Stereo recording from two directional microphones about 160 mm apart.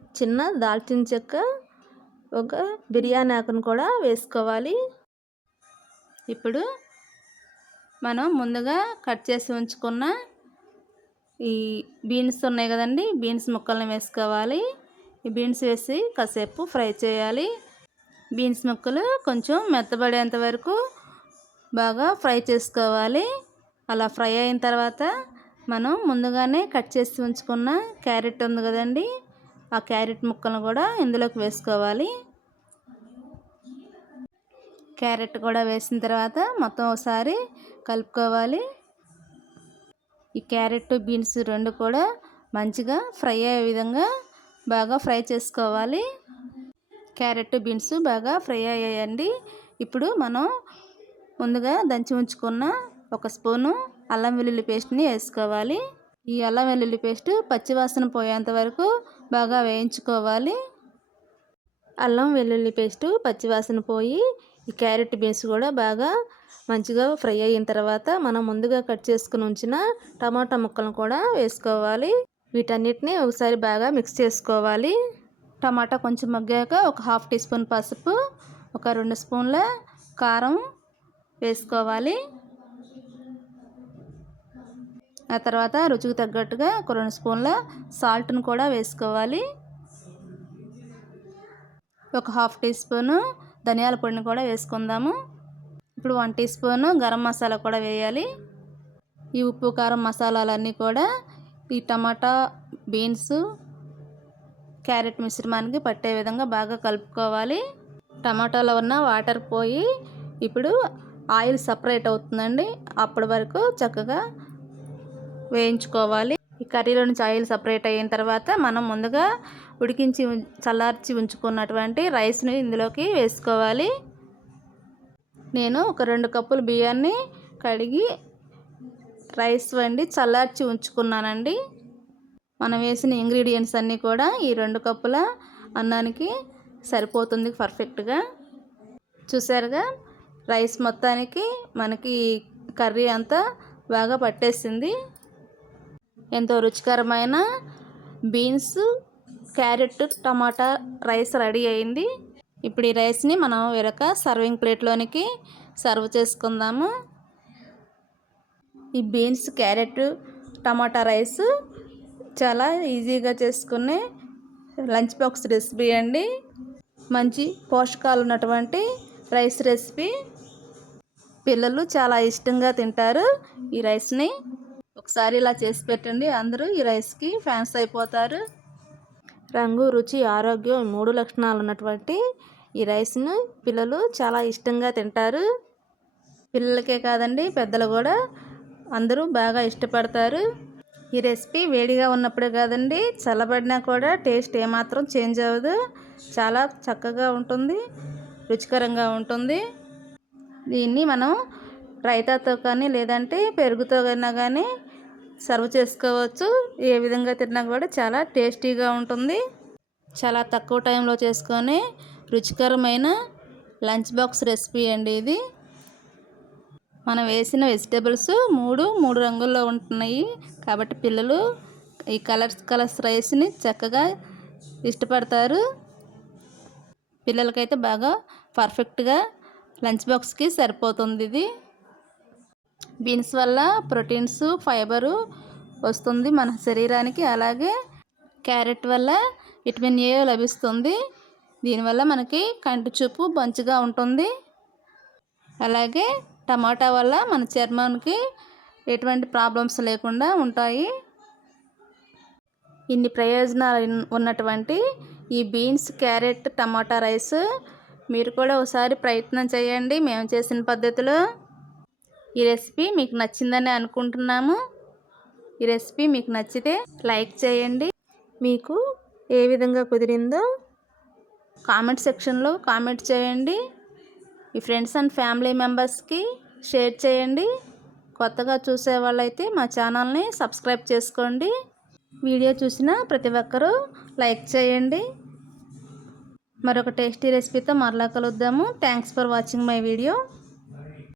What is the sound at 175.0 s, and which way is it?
A woman's voice, 20° right (ahead or behind).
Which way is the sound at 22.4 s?
15° right (ahead or behind).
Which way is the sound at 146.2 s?
30° right (ahead or behind).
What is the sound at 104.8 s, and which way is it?
Speech, 15° right (ahead or behind).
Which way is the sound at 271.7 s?
20° right (ahead or behind).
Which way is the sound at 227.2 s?
35° right (ahead or behind).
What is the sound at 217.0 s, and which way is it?
A woman's voice, 35° right (ahead or behind).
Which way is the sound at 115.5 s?
10° right (ahead or behind).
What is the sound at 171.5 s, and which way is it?
A woman's voice, 20° right (ahead or behind).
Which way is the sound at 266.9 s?
10° right (ahead or behind).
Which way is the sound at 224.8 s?
30° right (ahead or behind).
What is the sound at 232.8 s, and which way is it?
Speech, 30° right (ahead or behind).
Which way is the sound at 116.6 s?
15° right (ahead or behind).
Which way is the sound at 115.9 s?
Centre (ahead or behind).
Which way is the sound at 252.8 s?
20° right (ahead or behind).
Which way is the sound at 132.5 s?
20° right (ahead or behind).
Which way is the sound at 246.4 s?
35° right (ahead or behind).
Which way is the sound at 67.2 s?
20° right (ahead or behind).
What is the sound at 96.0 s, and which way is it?
Speech, 20° right (ahead or behind).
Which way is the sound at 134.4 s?
20° right (ahead or behind).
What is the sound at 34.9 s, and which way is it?
A woman's voice, 15° right (ahead or behind).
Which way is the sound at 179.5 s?
20° right (ahead or behind).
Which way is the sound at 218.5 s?
20° right (ahead or behind).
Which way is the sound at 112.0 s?
20° right (ahead or behind).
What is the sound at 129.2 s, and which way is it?
A woman's voice, 15° right (ahead or behind).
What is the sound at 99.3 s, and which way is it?
A woman's voice, 25° right (ahead or behind).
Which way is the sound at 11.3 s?
15° right (ahead or behind).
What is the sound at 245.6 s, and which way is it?
A woman's voice, 35° right (ahead or behind).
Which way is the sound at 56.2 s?
20° right (ahead or behind).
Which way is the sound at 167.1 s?
25° right (ahead or behind).